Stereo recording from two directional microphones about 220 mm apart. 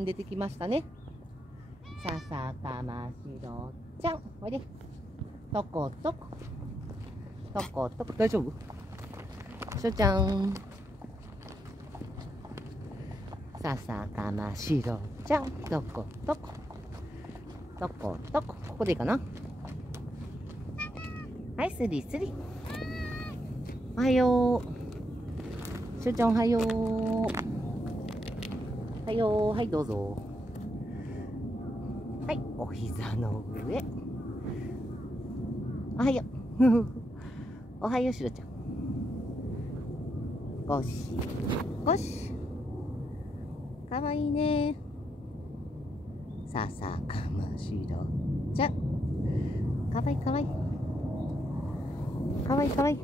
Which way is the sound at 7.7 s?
15° right (ahead or behind).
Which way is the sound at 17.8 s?
10° right (ahead or behind).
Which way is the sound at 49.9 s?
25° left (ahead or behind).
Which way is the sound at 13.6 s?
10° right (ahead or behind).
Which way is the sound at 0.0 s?
25° right (ahead or behind).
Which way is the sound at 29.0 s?
20° right (ahead or behind).